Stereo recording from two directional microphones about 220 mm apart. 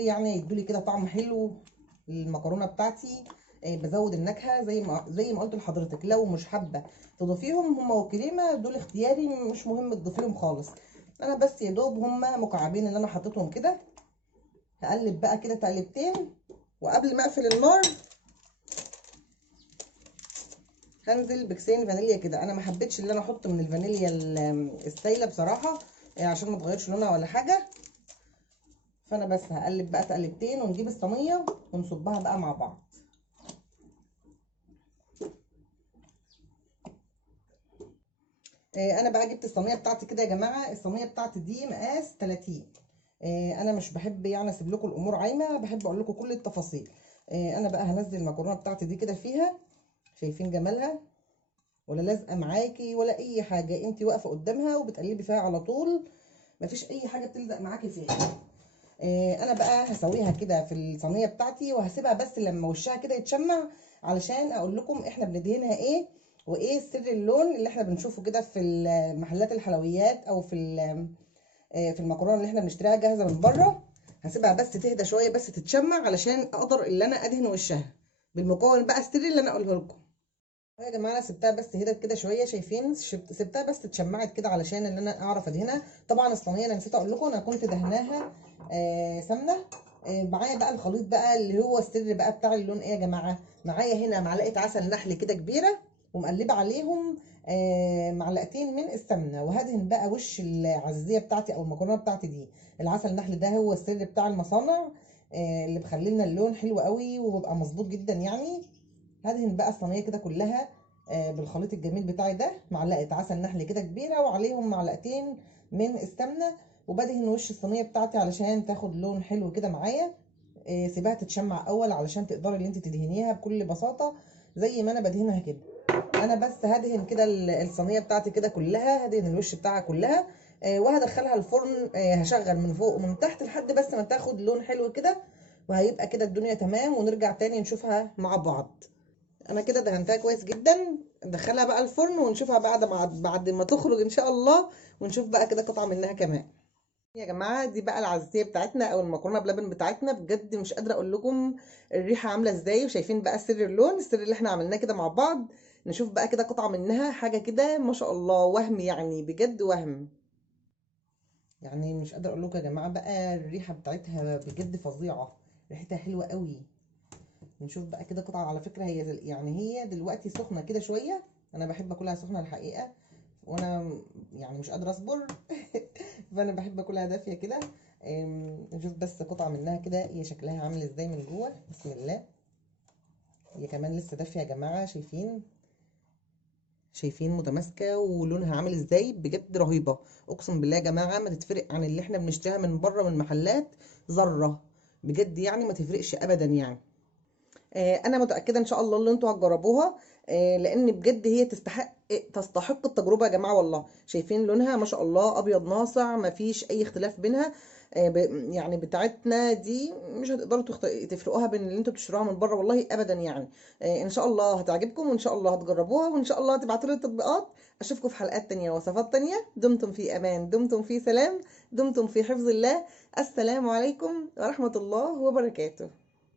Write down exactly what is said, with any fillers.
يعني يدولي كده طعم حلو المكرونه بتاعتي. بزود النكهه زي ما زي ما قلت لحضرتك. لو مش حابه تضيفيهم هما والكريمه دول اختياري، مش مهم تضيفيهم خالص. انا بس يا دوب هما مكعبين اللي انا حطيتهم كده. هقلب بقى كده تقلبتين، وقبل ما اقفل النار هنزل بكيسين فانيليا كده. انا ما حبيتش اللي انا احط من الفانيليا السايله بصراحه عشان ما تغيرش لونها ولا حاجه. فانا بس هقلب بقى تقلبتين ونجيب الصينيه ونصبها بقى مع بعض. انا بقى جبت الصينيه بتاعتي كده يا جماعه. الصينيه بتاعتي دي مقاس تلاتين. انا مش بحب يعني اسيب لكم الامور عايمه، بحب اقول لكم كل التفاصيل. انا بقى هنزل المكرونه بتاعتي دي كده فيها. شايفين جمالها؟ ولا لازقه معاكي ولا اي حاجه، انت واقفه قدامها وبتقلبي فيها على طول، مفيش اي حاجه بتلزق معاكي فيها. انا بقى هسويها كده في الصينيه بتاعتي وهسيبها بس لما وشها كده يتشمع، علشان اقول لكم احنا بندهنها ايه وايه سر اللون اللي احنا بنشوفه كده في محلات الحلويات او في في المكرونه اللي احنا بنشتريها جاهزه من بره. هسيبها بس تهدى شويه بس تتشمع علشان اقدر ان انا ادهن وشها بالمكون بقى السري اللي انا اقوله لكم. يا جماعه سبتها بس هدت كده شويه، شايفين؟ سبتها بس اتشمعت كده علشان ان انا اعرف ادهنها. طبعا الصينيه انا نسيت اقول لكم انا كنت دهناها آه سمنه. آه معايا بقى الخليط بقى اللي هو السر بقى بتاع اللون ايه يا جماعه. معايا هنا معلقه عسل نحل كده كبيره، ومقلبه عليهم آه معلقتين من السمنه، وهدهن بقى وش العزيزيه بتاعتي او المكرونه بتاعتي دي. العسل النحل ده هو السر بتاع المصانع آه اللي بخلي لنا اللون حلو قوي وبيبقى مظبوط جدا يعني. هدهن بقى الصينيه كده كلها آه بالخليط الجميل بتاعي ده، معلقه عسل نحل كده كبيره وعليهم معلقتين من السمنه، وبدهن وش الصينيه بتاعتي علشان تاخد لون حلو كده معايا. آه سيبها تتشمع اول علشان تقدري ان انت تدهنيها بكل بساطه زي ما انا بدهنها كده. انا بس هدهن كده الصينيه بتاعتي كده كلها، هدهن الوش بتاعها كلها آه وهدخلها الفرن. آه هشغل من فوق ومن تحت لحد بس ما تاخد لون حلو كده، وهيبقى كده الدنيا تمام، ونرجع تاني نشوفها مع بعض. انا كده دهنتها كويس جدا. ندخلها بقى الفرن ونشوفها بعد ما بعد ما تخرج ان شاء الله، ونشوف بقى كده قطعه منها كمان. يا جماعه دي بقى العزيزيه بتاعتنا او المكرونه بلبن بتاعتنا. بجد مش قادره اقول لكم الريحه عامله ازاي، وشايفين بقى سر اللون، السر اللي احنا عملناه كده مع بعض. نشوف بقى كده قطعه منها، حاجه كده ما شاء الله وهم يعني، بجد وهم يعني. مش قادره اقول لكم يا جماعه بقى الريحه بتاعتها بجد فظيعه، ريحتها حلوه قوي. نشوف بقى كده قطعه. على فكره هي يعني هي دلوقتي سخنه كده شويه، انا بحب اكلها سخنه الحقيقه، وانا يعني مش قادره اصبر فانا بحب اكلها دافيه كده. نشوف بس قطعه منها كده هي شكلها عامل ازاي من جوه. بسم الله. هي كمان لسه دافيه يا جماعه، شايفين شايفين متماسكه ولونها عامل ازاي، بجد رهيبه. اقسم بالله يا جماعه ما تتفرق عن اللي احنا بنشتريها من بره من محلات ذره، بجد يعني ما تفرقش ابدا يعني. آه انا متاكده ان شاء الله اللي انتوا هتجربوها، آه لان بجد هي تستحق تستحق التجربه يا جماعه والله. شايفين لونها ما شاء الله ابيض ناصع، ما فيش اي اختلاف بينها. آه يعني بتاعتنا دي مش هتقدروا تفرقوها بين اللي انتوا بتشتروها من بره والله ابدا يعني. آه ان شاء الله هتعجبكم، وان شاء الله هتجربوها، وان شاء الله هتبعتوا لي التطبيقات. اشوفكم في حلقات تانية ووصفات تانية. دمتم في امان، دمتم في سلام، دمتم في حفظ الله. السلام عليكم ورحمه الله وبركاته.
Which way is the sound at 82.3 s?
40° left (ahead or behind).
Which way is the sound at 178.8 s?
40° left (ahead or behind).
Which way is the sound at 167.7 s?
40° left (ahead or behind).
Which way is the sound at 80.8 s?
45° left (ahead or behind).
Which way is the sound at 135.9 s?
45° left (ahead or behind).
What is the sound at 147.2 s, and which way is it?
Speech, centre (ahead or behind).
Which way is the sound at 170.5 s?
35° left (ahead or behind).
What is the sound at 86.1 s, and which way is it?
Speech, 45° left (ahead or behind).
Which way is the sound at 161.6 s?
45° left (ahead or behind).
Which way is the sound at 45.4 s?
35° left (ahead or behind).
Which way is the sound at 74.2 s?
45° left (ahead or behind).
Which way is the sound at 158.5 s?
Centre (ahead or behind).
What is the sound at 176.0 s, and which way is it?
Cough, 40° left (ahead or behind).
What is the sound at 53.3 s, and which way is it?
Speech, 40° left (ahead or behind).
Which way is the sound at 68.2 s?
40° left (ahead or behind).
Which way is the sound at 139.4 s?
35° left (ahead or behind).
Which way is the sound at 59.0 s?
40° left (ahead or behind).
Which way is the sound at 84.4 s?
40° left (ahead or behind).